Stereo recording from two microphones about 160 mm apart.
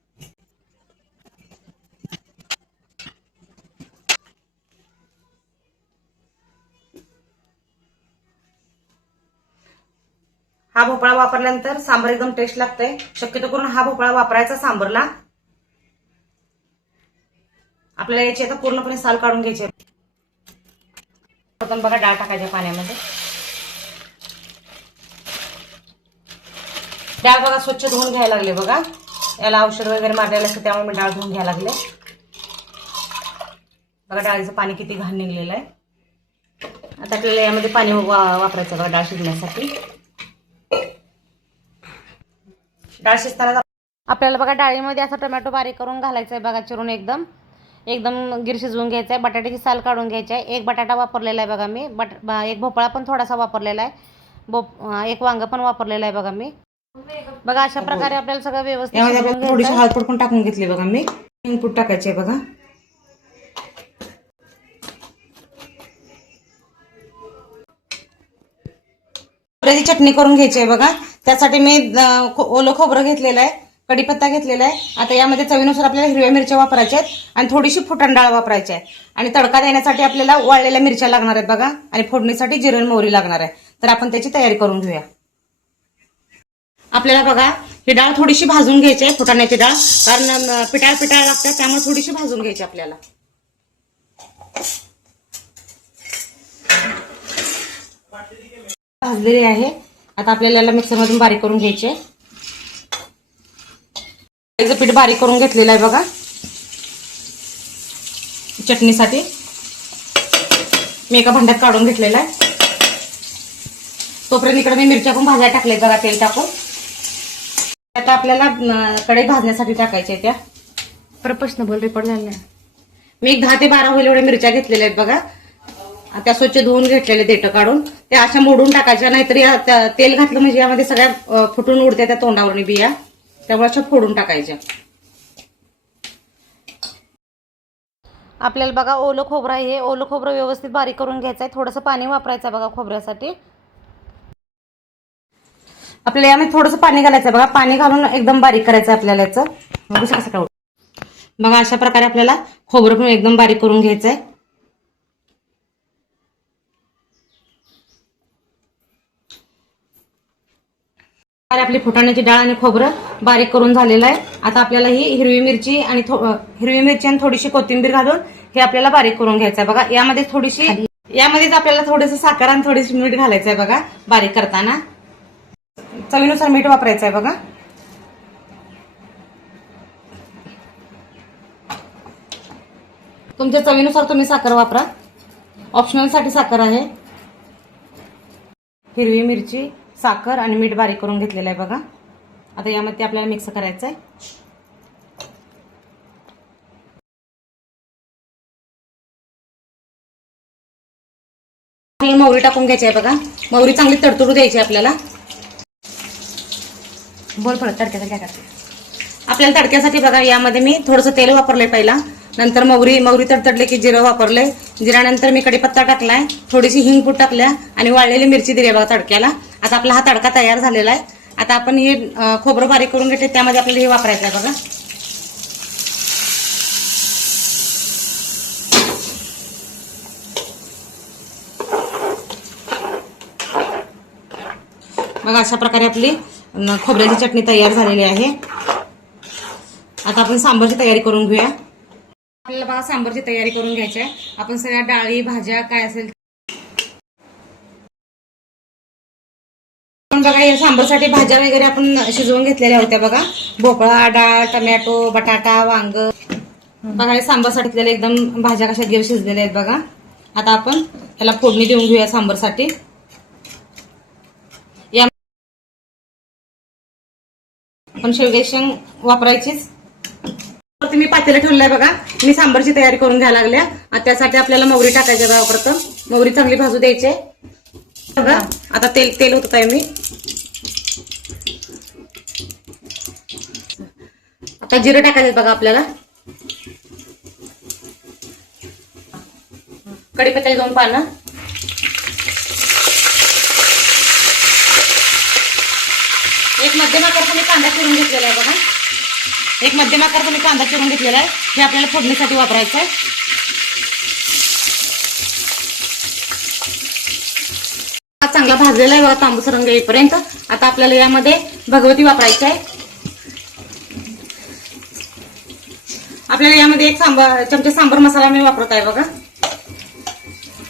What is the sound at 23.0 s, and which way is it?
Blender, 5° right (ahead or behind).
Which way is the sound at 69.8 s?
25° left (ahead or behind).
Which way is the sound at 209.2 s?
55° left (ahead or behind).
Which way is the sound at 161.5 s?
30° left (ahead or behind).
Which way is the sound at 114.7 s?
35° left (ahead or behind).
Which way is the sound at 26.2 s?
10° right (ahead or behind).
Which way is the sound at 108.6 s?
45° left (ahead or behind).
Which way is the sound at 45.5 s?
25° right (ahead or behind).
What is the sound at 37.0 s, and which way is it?
A woman's voice, 30° right (ahead or behind).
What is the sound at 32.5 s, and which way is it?
Toothbrush, 15° right (ahead or behind).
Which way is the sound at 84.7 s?
10° left (ahead or behind).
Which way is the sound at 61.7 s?
35° left (ahead or behind).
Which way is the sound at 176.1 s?
15° left (ahead or behind).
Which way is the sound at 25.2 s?
10° right (ahead or behind).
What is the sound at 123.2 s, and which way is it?
A woman's voice, 55° left (ahead or behind).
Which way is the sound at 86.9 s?
40° left (ahead or behind).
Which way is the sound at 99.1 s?
30° left (ahead or behind).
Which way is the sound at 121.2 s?
Centre (ahead or behind).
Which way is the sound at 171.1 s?
35° left (ahead or behind).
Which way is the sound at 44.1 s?
20° right (ahead or behind).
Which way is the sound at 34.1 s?
20° right (ahead or behind).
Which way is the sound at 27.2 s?
30° right (ahead or behind).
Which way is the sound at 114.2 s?
40° left (ahead or behind).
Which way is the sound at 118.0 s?
45° left (ahead or behind).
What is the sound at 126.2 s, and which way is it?
A woman's voice, 60° left (ahead or behind).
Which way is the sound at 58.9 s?
50° left (ahead or behind).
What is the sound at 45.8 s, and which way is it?
A woman's voice, 30° right (ahead or behind).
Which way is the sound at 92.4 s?
60° left (ahead or behind).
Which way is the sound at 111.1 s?
45° left (ahead or behind).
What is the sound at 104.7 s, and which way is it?
Speech, 30° left (ahead or behind).